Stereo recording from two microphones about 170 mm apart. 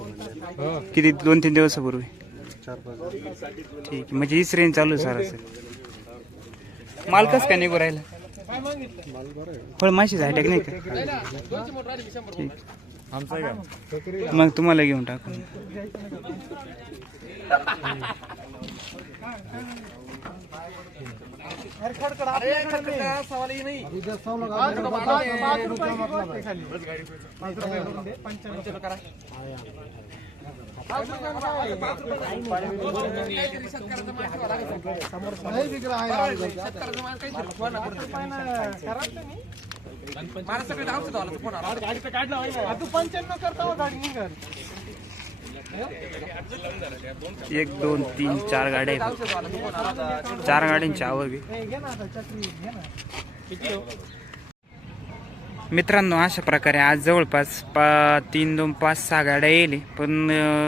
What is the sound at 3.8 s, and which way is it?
A man's voice, 10° right (ahead or behind).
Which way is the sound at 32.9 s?
25° right (ahead or behind).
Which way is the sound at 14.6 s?
10° right (ahead or behind).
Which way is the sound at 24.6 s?
Centre (ahead or behind).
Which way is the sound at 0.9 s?
20° right (ahead or behind).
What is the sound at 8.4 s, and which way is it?
Speech, 40° right (ahead or behind).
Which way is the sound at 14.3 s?
30° right (ahead or behind).